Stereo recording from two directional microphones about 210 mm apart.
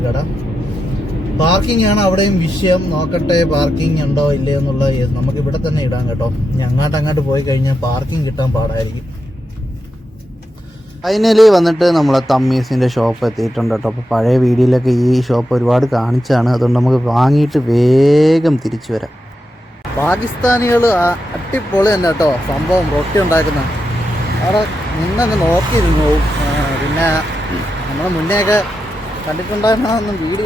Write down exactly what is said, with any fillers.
കട പാർക്കിംഗ് ആണ് അവിടെയും വിഷയം. നോക്കട്ടെ പാർക്കിംഗ് ഉണ്ടോ ഇല്ലേ എന്നുള്ള. നമുക്ക് ഇവിടെ തന്നെ ഇടാം കേട്ടോ. അങ്ങോട്ട് അങ്ങോട്ട് പോയി കഴിഞ്ഞാൽ പാർക്കിംഗ് കിട്ടാൻ പാടായിരിക്കും. ഫൈനലി വന്നിട്ട് നമ്മളെ തമ്മീസിൻ്റെ ഷോപ്പ് എത്തിയിട്ടുണ്ട് കേട്ടോ. അപ്പോൾ പഴയ വീഡിയോയിലൊക്കെ ഈ ഷോപ്പ് ഒരുപാട് കാണിച്ചാണ്. അതുകൊണ്ട് നമുക്ക് വാങ്ങിയിട്ട് വേഗം തിരിച്ചു വരാം. പാകിസ്ഥാനികൾ അട്ടിപ്പൊളി തന്നെ കേട്ടോ സംഭവം. റൊട്ടി ഉണ്ടാക്കുന്ന അവിടെ നിന്നങ്ങ് നോക്കി നിന്നു. പിന്നെ നമ്മൾ മുന്നേയൊക്കെ കണ്ടിട്ടുണ്ടായിരുന്ന വീഡിയോ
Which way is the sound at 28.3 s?
10° left (ahead or behind).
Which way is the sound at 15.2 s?
Centre (ahead or behind).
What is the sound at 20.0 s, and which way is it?
Speech, 10° left (ahead or behind).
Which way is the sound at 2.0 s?
25° left (ahead or behind).